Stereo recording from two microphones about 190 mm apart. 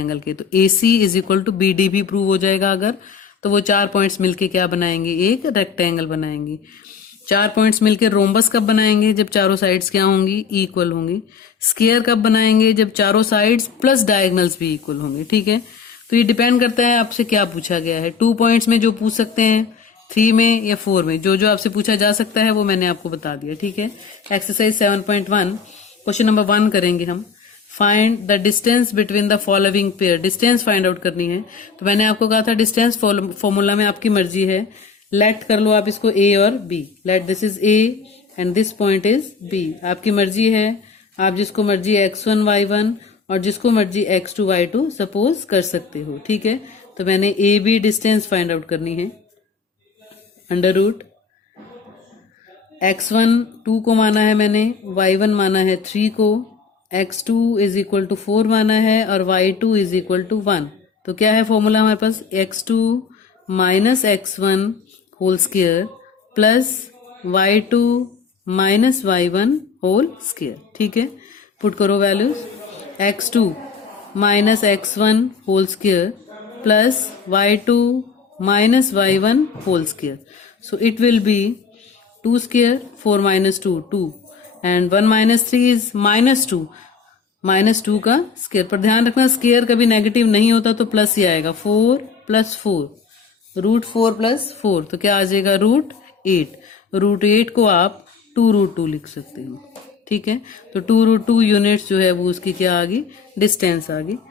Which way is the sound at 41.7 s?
35° left (ahead or behind).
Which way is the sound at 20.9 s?
50° left (ahead or behind).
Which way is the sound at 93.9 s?
30° left (ahead or behind).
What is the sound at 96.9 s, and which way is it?
Speech, 40° left (ahead or behind).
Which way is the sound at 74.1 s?
40° left (ahead or behind).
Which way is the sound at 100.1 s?
45° left (ahead or behind).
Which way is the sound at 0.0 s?
50° left (ahead or behind).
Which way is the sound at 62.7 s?
40° left (ahead or behind).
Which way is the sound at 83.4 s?
40° left (ahead or behind).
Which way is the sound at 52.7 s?
45° left (ahead or behind).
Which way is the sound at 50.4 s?
35° left (ahead or behind).